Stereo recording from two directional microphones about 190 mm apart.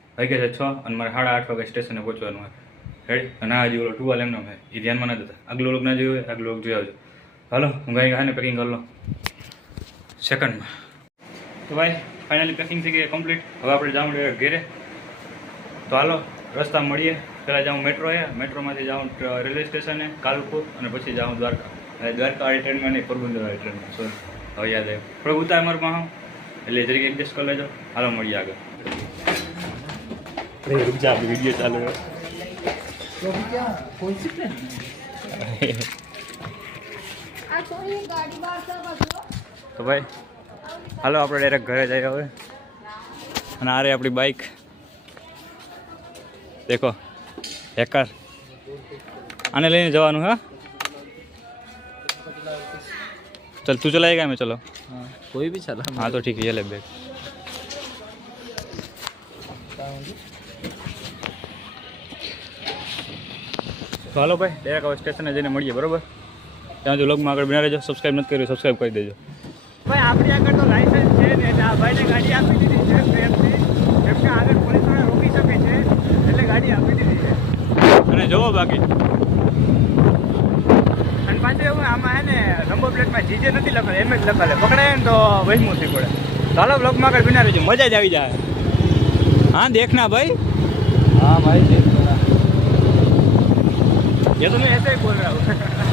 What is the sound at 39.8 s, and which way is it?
A man's voice, 15° right (ahead or behind).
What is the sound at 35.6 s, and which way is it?
Speech, 25° right (ahead or behind).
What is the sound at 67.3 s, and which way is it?
Speech, 5° left (ahead or behind).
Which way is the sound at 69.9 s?
15° right (ahead or behind).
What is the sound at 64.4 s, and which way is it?
Speech, 15° right (ahead or behind).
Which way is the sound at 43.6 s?
10° left (ahead or behind).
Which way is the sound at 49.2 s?
5° right (ahead or behind).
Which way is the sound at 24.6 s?
15° right (ahead or behind).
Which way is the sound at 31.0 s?
25° right (ahead or behind).